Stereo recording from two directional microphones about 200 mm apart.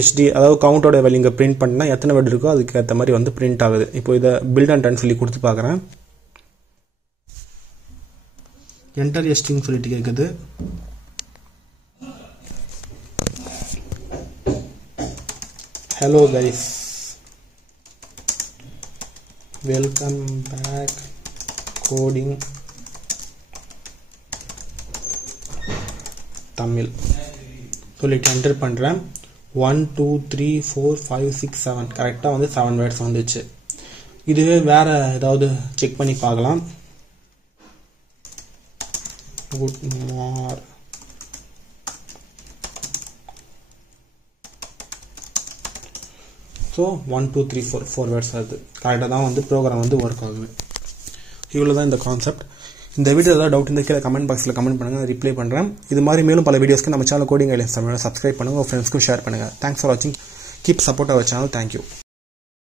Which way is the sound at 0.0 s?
10° right (ahead or behind).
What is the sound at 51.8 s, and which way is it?
Speech, 30° right (ahead or behind).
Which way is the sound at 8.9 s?
5° right (ahead or behind).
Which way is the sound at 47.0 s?
10° right (ahead or behind).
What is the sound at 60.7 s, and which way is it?
Speech, 30° right (ahead or behind).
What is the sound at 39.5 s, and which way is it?
Speech, 10° left (ahead or behind).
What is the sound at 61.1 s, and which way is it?
Speech, 20° right (ahead or behind).